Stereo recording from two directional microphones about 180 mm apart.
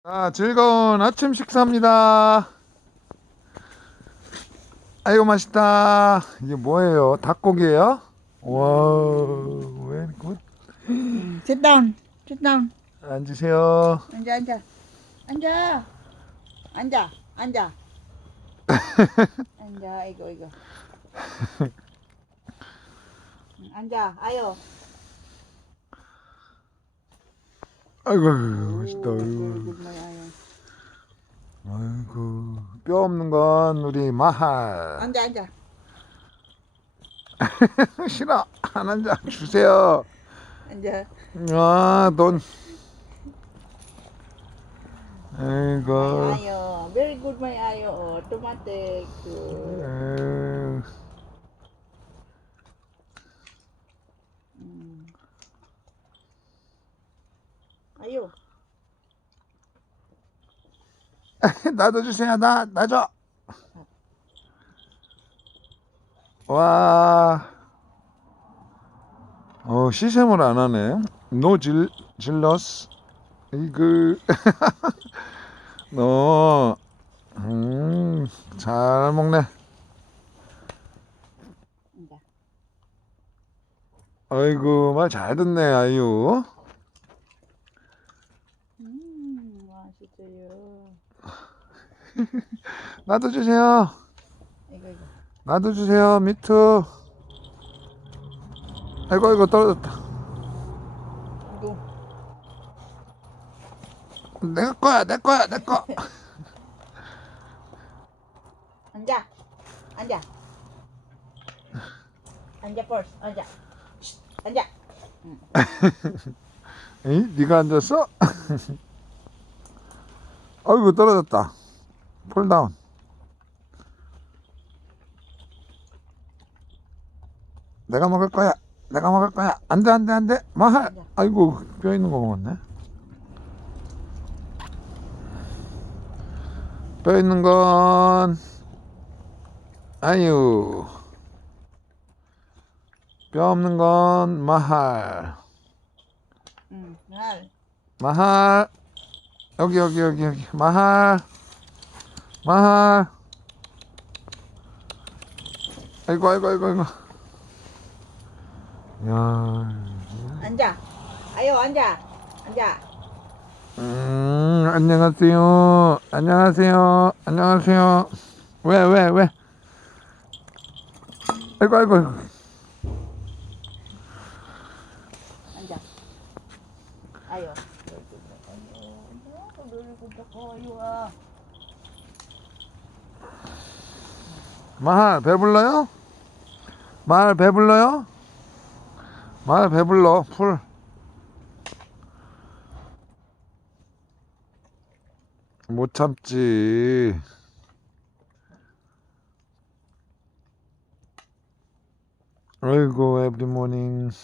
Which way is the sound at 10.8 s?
10° left (ahead or behind).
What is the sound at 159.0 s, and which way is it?
Cattle, 10° left (ahead or behind).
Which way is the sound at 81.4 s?
5° left (ahead or behind).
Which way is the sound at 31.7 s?
15° left (ahead or behind).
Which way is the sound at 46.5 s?
30° right (ahead or behind).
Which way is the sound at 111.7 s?
Centre (ahead or behind).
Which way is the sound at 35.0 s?
60° right (ahead or behind).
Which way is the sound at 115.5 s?
5° left (ahead or behind).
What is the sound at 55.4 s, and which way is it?
Horse, 10° left (ahead or behind).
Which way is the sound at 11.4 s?
40° right (ahead or behind).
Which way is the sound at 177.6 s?
75° left (ahead or behind).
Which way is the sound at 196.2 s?
5° left (ahead or behind).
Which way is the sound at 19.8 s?
40° right (ahead or behind).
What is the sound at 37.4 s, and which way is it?
Speech, 10° left (ahead or behind).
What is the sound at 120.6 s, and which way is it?
A man's voice, 15° right (ahead or behind).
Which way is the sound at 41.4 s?
5° left (ahead or behind).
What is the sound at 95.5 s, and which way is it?
Speech, 10° right (ahead or behind).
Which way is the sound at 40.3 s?
5° left (ahead or behind).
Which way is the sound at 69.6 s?
5° left (ahead or behind).